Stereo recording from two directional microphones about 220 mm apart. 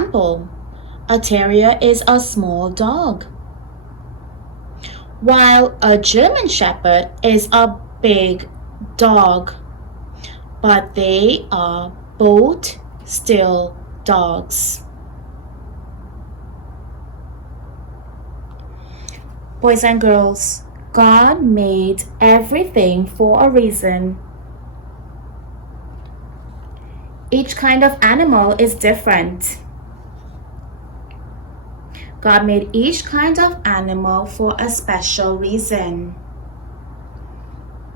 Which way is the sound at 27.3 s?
40° right (ahead or behind).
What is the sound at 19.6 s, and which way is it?
A woman's voice, 35° right (ahead or behind).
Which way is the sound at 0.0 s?
30° right (ahead or behind).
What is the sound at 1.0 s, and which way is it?
A woman's voice, 30° right (ahead or behind).